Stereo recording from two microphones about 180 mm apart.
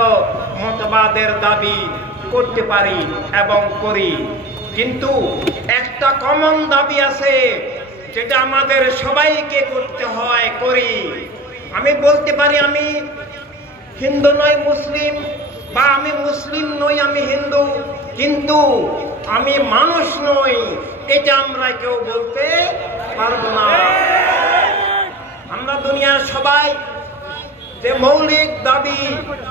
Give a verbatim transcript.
মতবাদের দাবি করতে পারি এবং করি, কিন্তু একটা কমন দাবি আছে যেটা আমাদের সবাইকে করতে হয়, করি। আমি বলতে পারি আমি হিন্দু নই মুসলিম, বা আমি মুসলিম নই আমি হিন্দু, কিন্তু আমি মানুষ নই, এটা আমরা কেউ বলতে পারবো না। আমরা দুনিয়ার সবাই যে মৌলিক দাবি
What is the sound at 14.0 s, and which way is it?
A man's voice, 10° left (ahead or behind).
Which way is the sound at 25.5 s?
15° left (ahead or behind).